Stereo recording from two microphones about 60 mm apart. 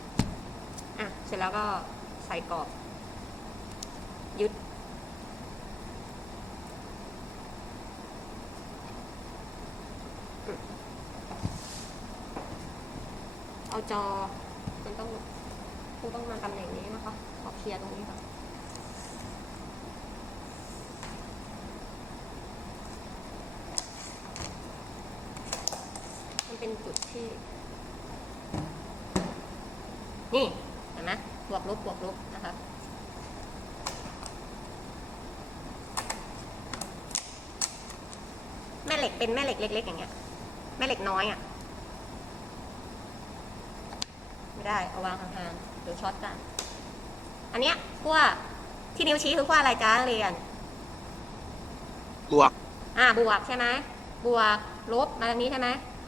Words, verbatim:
อ่ะเสร็จแล้วก็ใส่กรอบยึดเอาจอมันต้องมันต้องมาตำแหน่งนี้นะคะขอเคลียร์ตรงนี้ก่อนมันเป็นจุดที่นี่เห็นไหมบวกลบบวกลบนะคะแม่เหล็กเป็นแม่เหล็กเล็กๆอย่างเงี้ยแม่เหล็กน้อยอ่ะไม่ได้เอาวางห่างๆเดี๋ยวช็อตกันอันเนี้ยขั้วที่นิ้วชี้คือขั้วอะไรจ้าเรียนบวกอ่าบวกใช่ไหมบวกลบมาทางนี้ใช่ไหม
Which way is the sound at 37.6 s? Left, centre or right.
Left.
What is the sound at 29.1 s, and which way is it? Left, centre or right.
Chop, left.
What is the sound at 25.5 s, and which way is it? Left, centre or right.
Clip-clop, left.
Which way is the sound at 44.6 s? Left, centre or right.
Centre.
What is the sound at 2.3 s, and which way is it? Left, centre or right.
Speech, centre.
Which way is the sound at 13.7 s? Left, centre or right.
Centre.